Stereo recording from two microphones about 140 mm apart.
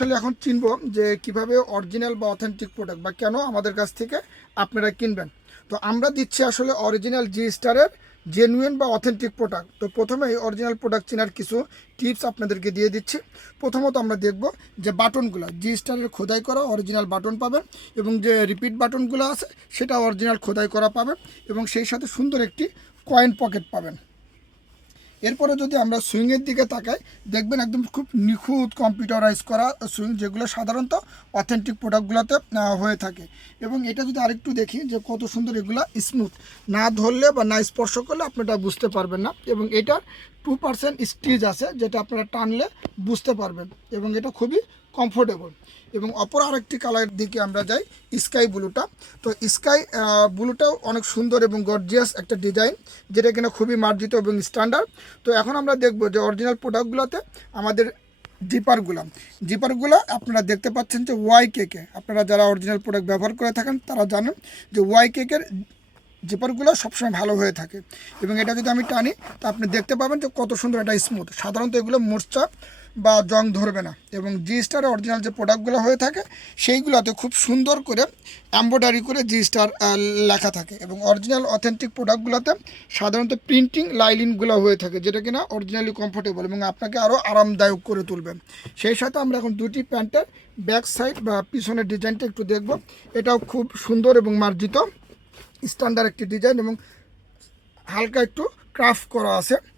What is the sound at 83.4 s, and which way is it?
Speech, 30° left (ahead or behind).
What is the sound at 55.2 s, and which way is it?
Speech, 10° left (ahead or behind).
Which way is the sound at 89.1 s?
40° left (ahead or behind).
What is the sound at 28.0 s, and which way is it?
Speech, 15° left (ahead or behind).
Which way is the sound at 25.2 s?
45° left (ahead or behind).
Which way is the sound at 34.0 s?
55° left (ahead or behind).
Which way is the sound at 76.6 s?
35° left (ahead or behind).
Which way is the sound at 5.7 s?
25° left (ahead or behind).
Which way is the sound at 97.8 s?
5° left (ahead or behind).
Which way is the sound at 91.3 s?
Centre (ahead or behind).